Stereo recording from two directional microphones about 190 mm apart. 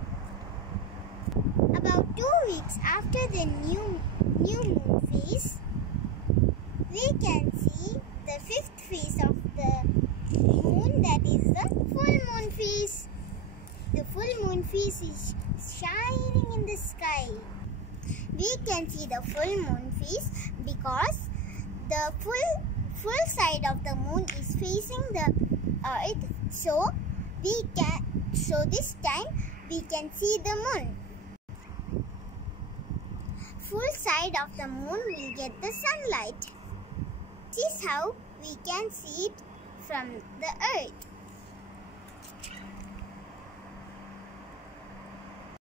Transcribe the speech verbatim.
About two weeks after the new, new moon phase, we can see the fifth phase of the moon, that is the full moon phase. The full moon phase is shining in the sky. We can see the full moon phase because the full full side of the moon is facing the earth. So we can so this time we can see the moon. Full side of the moon will get the sunlight. This is how we can see it from the earth.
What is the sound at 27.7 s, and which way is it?
A child's voice, centre (ahead or behind).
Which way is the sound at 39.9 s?
5° left (ahead or behind).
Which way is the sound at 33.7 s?
10° left (ahead or behind).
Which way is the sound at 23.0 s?
5° left (ahead or behind).